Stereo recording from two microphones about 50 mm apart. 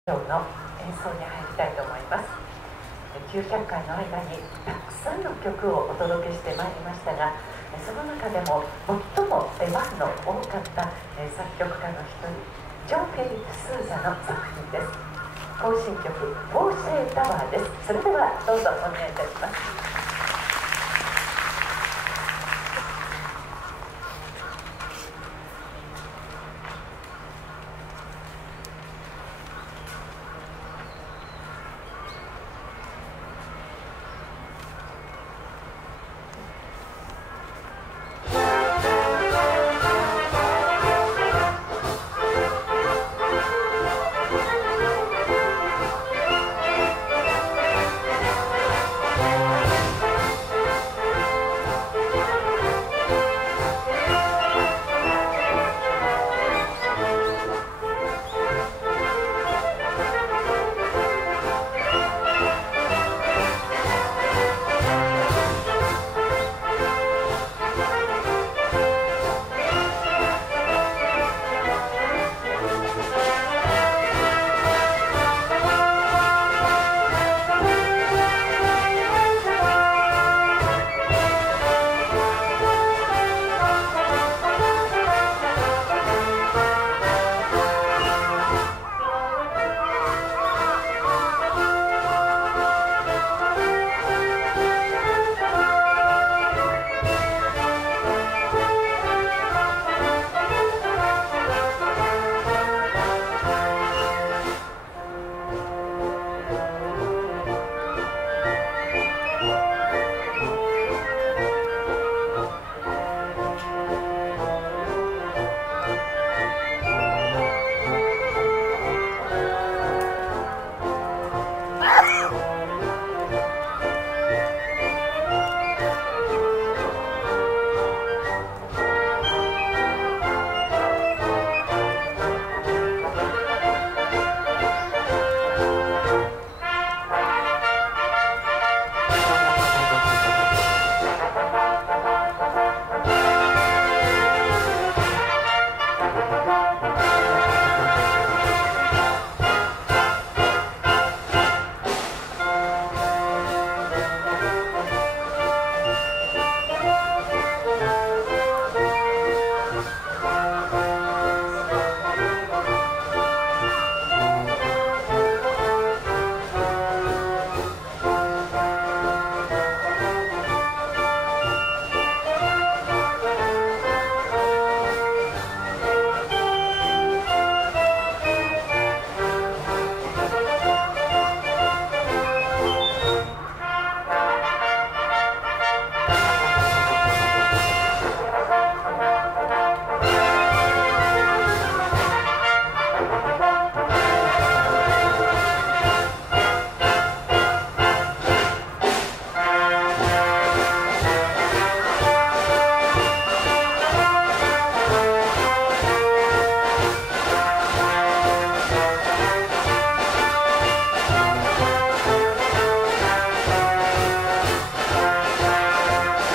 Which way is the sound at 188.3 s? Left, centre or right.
Left.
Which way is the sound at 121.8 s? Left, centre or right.
Left.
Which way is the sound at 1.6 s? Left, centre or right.
Left.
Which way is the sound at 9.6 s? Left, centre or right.
Left.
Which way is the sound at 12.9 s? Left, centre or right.
Centre.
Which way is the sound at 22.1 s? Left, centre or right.
Right.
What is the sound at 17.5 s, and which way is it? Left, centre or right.
Speech, left.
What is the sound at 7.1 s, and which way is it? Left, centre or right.
Speech, left.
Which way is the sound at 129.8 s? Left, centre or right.
Centre.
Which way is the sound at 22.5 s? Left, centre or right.
Right.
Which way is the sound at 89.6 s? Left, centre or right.
Centre.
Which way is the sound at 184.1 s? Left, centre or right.
Centre.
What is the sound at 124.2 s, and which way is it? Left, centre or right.
Music, centre.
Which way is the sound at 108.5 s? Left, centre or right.
Centre.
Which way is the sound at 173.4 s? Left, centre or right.
Centre.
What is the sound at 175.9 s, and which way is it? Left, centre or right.
Music, centre.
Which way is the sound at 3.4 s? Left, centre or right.
Left.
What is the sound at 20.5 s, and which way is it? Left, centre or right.
Applause, right.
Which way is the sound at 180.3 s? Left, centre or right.
Centre.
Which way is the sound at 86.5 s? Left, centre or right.
Centre.